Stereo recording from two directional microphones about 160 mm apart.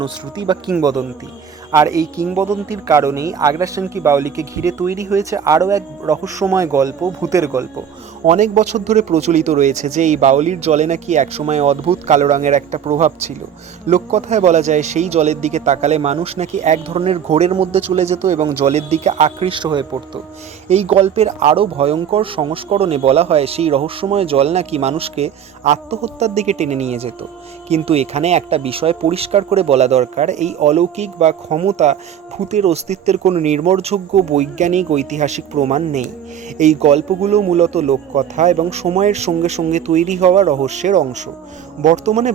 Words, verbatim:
শ্রুতি বা কিংবদন্তি। আর এই কিংবদন্তির কারণেই আগ্রাসন কি বাউলিকে ঘিরে তৈরি হয়েছে আরও এক রহস্যময় গল্প, ভূতের গল্প। অনেক বছর ধরে প্রচলিত রয়েছে যে এই বাউলির জলে নাকি একসময় অদ্ভুত কালো রঙের একটা প্রভাব ছিল। লোককথায় বলা যায় সেই জলের দিকে তাকালে মানুষ নাকি এক ধরনের ঘোরের মধ্যে চলে যেত এবং জলের দিকে আকৃষ্ট হয়ে পড়ত। এই গল্পের আরও ভয়ঙ্কর সংস্করণে বলা হয় সেই রহস্যময় জল নাকি মানুষকে আত্মহত্যার দিকে টেনে নিয়ে যেত। কিন্তু এখানে একটা বিষয় পরিষ্কার করে বলা দরকার, এই অলৌকিক বা ক্ষমতা ভূতের অস্তিত্বের কোনো নির্ভরযোগ্য বৈজ্ঞানিক ঐতিহাসিক প্রমাণ নেই। এই গল্পগুলো মূলত লোককথা এবং সময়ের সঙ্গে সঙ্গে তৈরি হওয়া রহস্যের অংশ। বর্তমানে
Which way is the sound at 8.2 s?
45° right (ahead or behind).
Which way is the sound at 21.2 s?
45° right (ahead or behind).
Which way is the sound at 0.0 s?
30° right (ahead or behind).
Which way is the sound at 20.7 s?
40° right (ahead or behind).